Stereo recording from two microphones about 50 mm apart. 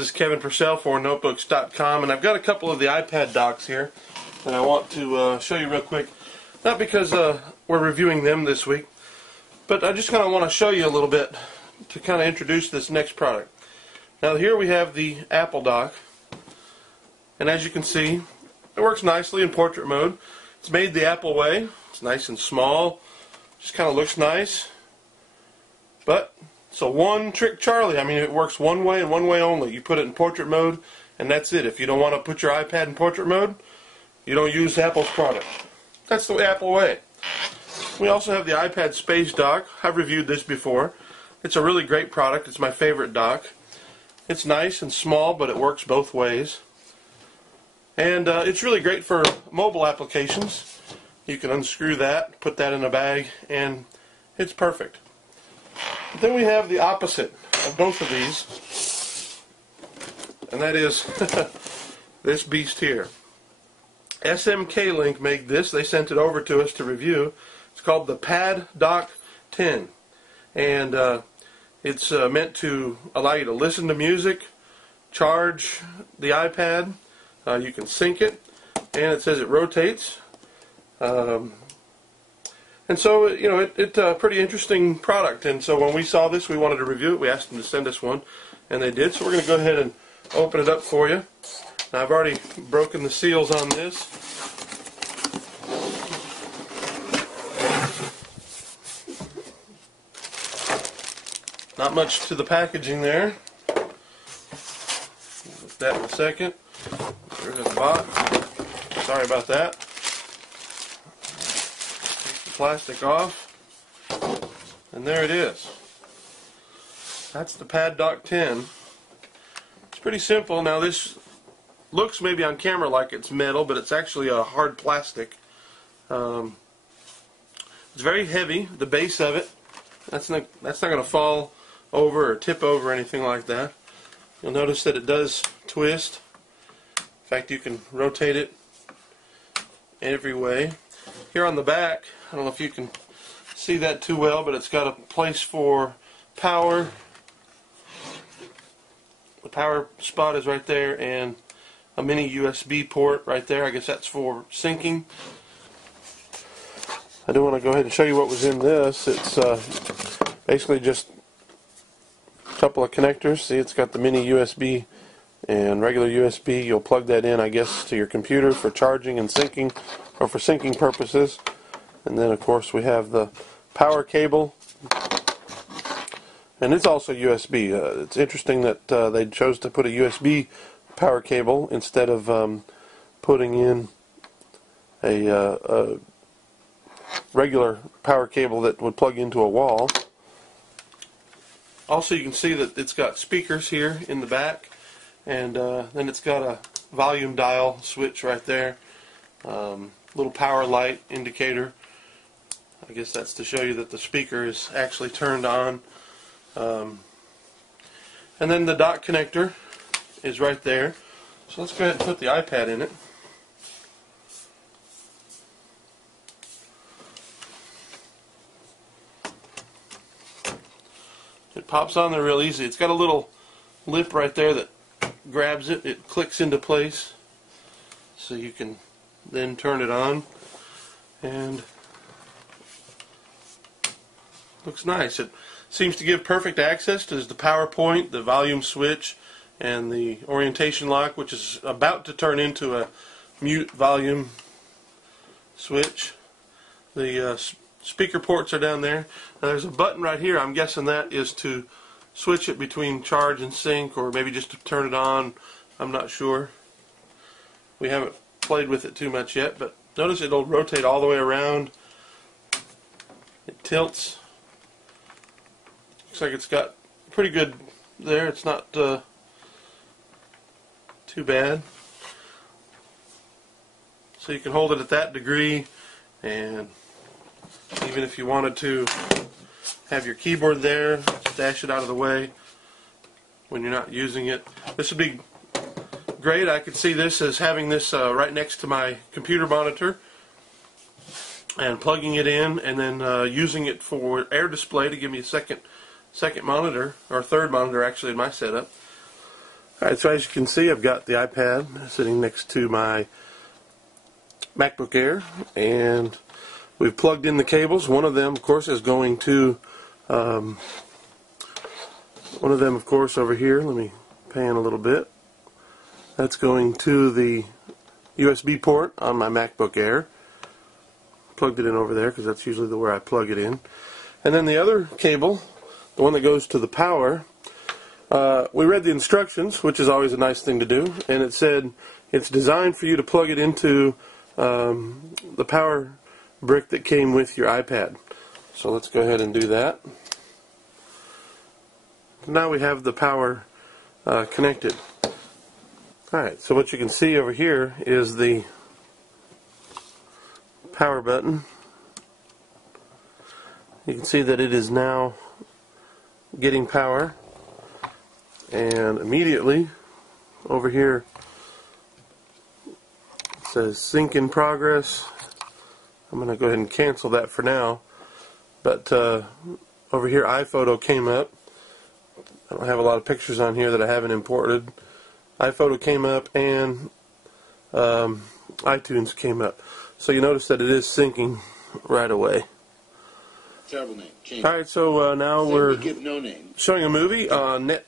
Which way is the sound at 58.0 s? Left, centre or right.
Centre.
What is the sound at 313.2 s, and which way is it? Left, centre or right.
Speech, right.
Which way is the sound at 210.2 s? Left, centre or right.
Right.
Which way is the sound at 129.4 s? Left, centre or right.
Centre.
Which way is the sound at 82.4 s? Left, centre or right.
Right.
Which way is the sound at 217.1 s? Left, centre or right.
Centre.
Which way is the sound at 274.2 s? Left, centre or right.
Right.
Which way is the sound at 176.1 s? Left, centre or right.
Centre.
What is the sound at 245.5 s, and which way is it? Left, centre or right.
Speech, centre.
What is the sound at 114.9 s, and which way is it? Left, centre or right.
Speech, centre.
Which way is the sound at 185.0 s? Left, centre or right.
Centre.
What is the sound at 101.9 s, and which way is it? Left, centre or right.
Speech, centre.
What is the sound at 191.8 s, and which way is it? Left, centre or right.
Speech, right.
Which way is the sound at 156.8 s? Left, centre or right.
Centre.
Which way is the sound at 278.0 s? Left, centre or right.
Right.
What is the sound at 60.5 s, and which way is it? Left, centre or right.
Speech, right.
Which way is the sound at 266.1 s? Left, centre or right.
Centre.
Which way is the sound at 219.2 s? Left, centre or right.
Centre.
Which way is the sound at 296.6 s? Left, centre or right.
Right.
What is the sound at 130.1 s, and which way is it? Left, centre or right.
Speech, right.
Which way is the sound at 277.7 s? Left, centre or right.
Centre.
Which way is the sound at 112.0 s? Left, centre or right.
Right.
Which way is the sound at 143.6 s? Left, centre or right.
Right.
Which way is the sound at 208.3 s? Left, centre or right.
Right.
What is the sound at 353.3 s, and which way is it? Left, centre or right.
Speech, right.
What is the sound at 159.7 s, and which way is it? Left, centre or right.
Shuffling cards, centre.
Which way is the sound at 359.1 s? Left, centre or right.
Right.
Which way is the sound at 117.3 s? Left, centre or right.
Right.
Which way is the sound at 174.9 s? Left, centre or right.
Centre.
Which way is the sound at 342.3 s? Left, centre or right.
Right.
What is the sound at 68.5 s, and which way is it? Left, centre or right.
Speech, right.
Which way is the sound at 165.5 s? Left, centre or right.
Centre.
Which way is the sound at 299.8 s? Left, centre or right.
Right.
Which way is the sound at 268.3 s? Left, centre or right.
Right.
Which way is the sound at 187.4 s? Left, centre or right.
Centre.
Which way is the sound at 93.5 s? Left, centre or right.
Centre.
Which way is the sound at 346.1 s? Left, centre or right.
Right.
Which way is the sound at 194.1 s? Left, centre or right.
Right.